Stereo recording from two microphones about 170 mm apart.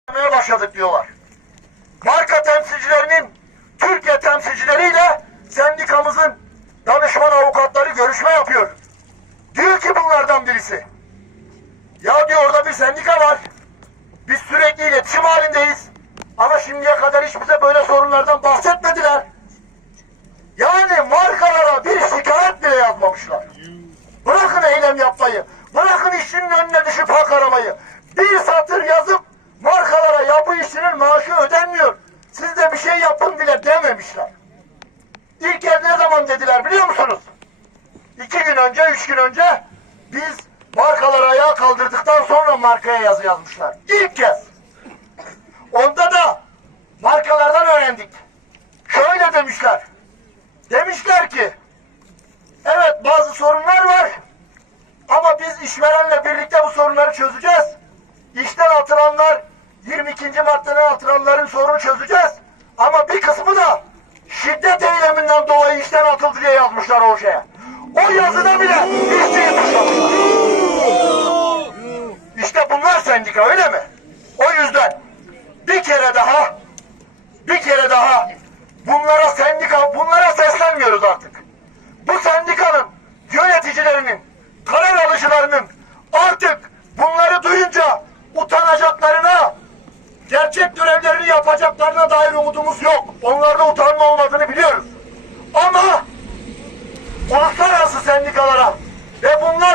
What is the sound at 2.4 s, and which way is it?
Speech, 15° left (ahead or behind).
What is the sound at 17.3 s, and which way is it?
Speech, 20° left (ahead or behind).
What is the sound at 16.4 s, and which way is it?
Speech, 30° left (ahead or behind).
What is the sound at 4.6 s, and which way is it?
A man's voice, 15° left (ahead or behind).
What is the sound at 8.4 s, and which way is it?
Speech, 30° left (ahead or behind).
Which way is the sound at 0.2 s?
20° left (ahead or behind).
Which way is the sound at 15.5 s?
20° left (ahead or behind).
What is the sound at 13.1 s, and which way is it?
A man's voice, 15° left (ahead or behind).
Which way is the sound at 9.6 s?
20° left (ahead or behind).